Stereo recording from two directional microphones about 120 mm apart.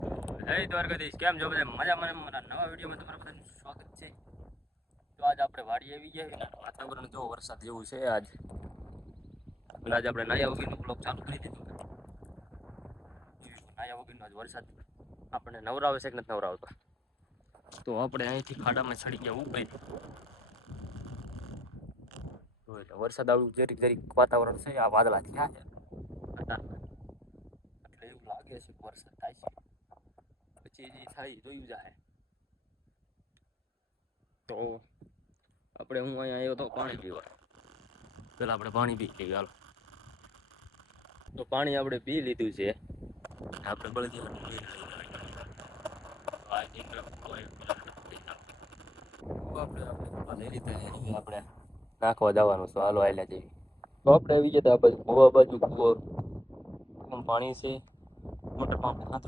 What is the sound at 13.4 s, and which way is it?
Speech, 20° right (ahead or behind).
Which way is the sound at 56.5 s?
Centre (ahead or behind).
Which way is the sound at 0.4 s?
15° right (ahead or behind).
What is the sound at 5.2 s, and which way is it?
Speech, 15° right (ahead or behind).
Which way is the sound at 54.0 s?
35° left (ahead or behind).